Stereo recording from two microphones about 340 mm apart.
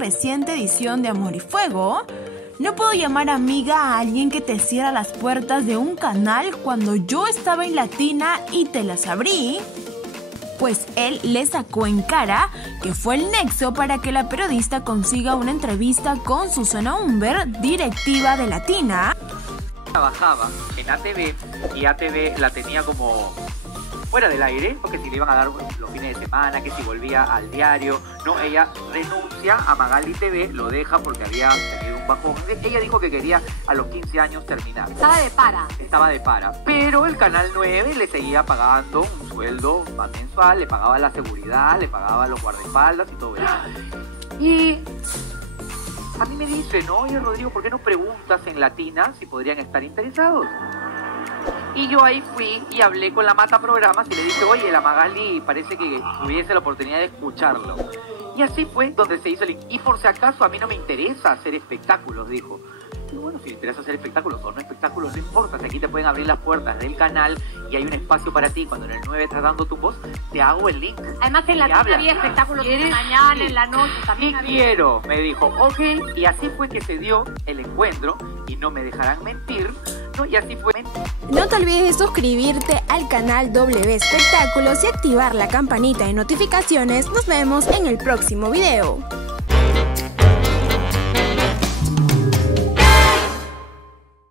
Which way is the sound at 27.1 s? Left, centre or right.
Right.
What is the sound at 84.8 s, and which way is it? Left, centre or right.
Speech, centre.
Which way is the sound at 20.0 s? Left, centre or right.
Right.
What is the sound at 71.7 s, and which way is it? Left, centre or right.
Speech, right.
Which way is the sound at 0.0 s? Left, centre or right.
Centre.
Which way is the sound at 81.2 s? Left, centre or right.
Centre.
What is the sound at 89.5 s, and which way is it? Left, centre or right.
Music, centre.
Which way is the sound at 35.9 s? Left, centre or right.
Right.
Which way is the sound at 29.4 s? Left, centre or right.
Right.